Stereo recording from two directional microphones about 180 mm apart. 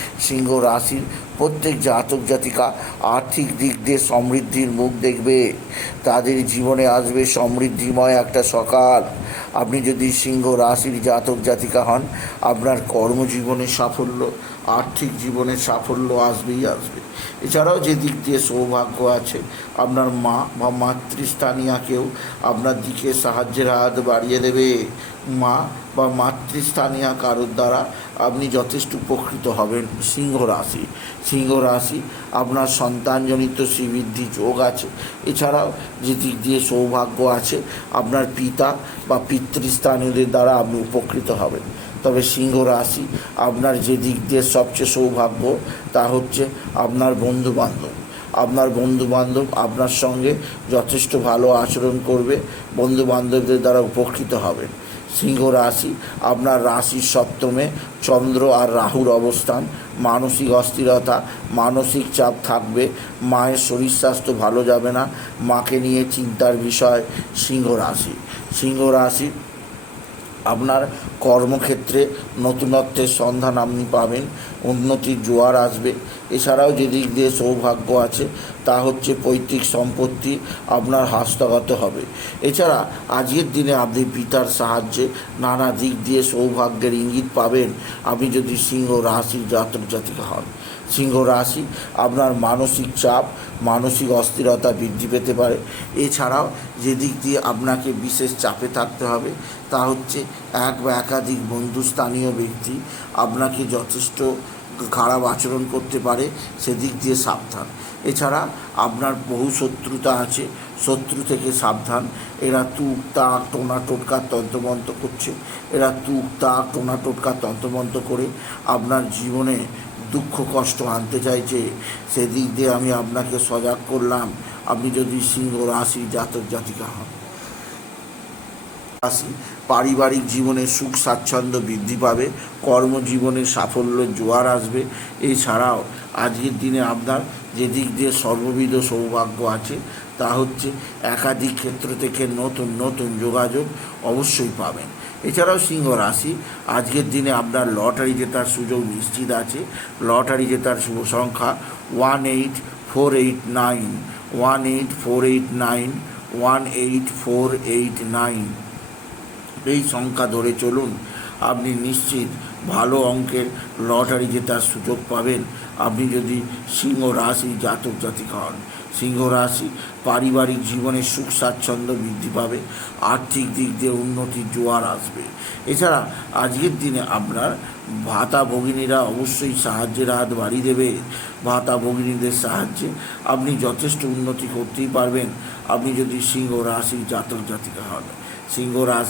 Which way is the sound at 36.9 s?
15° left (ahead or behind).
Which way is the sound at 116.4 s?
20° left (ahead or behind).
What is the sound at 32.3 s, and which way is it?
A man's voice, 20° left (ahead or behind).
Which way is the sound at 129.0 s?
15° left (ahead or behind).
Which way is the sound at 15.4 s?
35° left (ahead or behind).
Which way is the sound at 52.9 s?
20° left (ahead or behind).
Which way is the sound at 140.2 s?
15° left (ahead or behind).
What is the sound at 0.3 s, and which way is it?
A man's voice, 20° left (ahead or behind).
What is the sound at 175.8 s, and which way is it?
A man's voice, 20° left (ahead or behind).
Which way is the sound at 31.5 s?
30° left (ahead or behind).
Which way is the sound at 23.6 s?
30° left (ahead or behind).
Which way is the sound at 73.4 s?
20° left (ahead or behind).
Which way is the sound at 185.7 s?
15° left (ahead or behind).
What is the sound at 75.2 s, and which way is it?
A man's voice, 15° left (ahead or behind).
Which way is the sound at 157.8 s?
15° left (ahead or behind).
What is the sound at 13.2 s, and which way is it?
A man's voice, 5° left (ahead or behind).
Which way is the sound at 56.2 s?
20° left (ahead or behind).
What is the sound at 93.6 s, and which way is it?
A man's voice, 20° left (ahead or behind).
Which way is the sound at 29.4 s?
15° left (ahead or behind).